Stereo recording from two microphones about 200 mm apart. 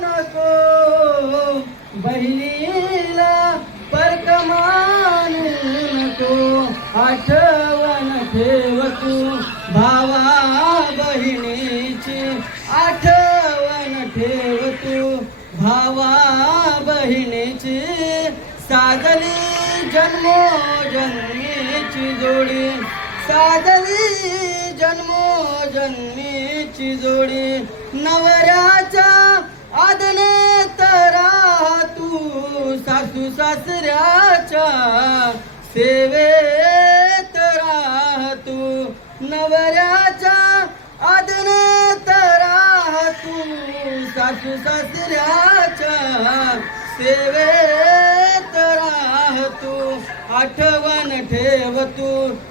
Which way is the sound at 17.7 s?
50° right (ahead or behind).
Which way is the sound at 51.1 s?
50° right (ahead or behind).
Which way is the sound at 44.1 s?
55° right (ahead or behind).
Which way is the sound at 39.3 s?
50° right (ahead or behind).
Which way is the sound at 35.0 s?
55° right (ahead or behind).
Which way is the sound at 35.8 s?
55° right (ahead or behind).